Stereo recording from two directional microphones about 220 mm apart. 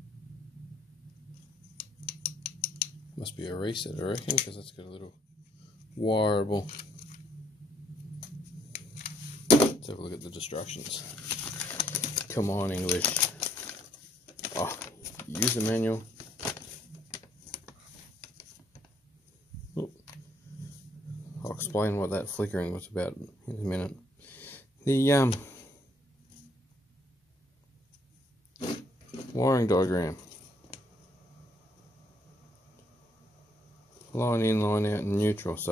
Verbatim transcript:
Must be erased it, I reckon, because that's got a little warble. Let's have a look at the instructions. Come on, English. Oh, user manual. Oh. I'll explain what that flickering was about in a minute. The um, wiring diagram. Line in, line out, and neutral. So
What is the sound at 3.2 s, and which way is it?
Speech, 20° left (ahead or behind).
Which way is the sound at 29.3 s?
15° left (ahead or behind).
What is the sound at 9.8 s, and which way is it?
Speech, 25° left (ahead or behind).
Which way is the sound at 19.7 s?
15° left (ahead or behind).